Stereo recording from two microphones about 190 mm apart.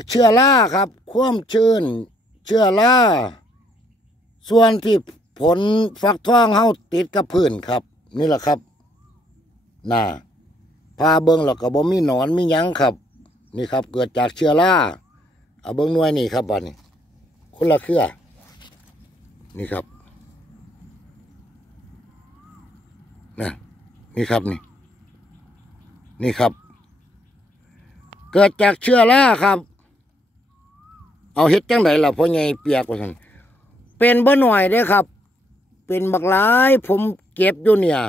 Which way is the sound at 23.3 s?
5° left (ahead or behind).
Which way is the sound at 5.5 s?
25° left (ahead or behind).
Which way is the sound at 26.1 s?
5° left (ahead or behind).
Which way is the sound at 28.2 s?
5° left (ahead or behind).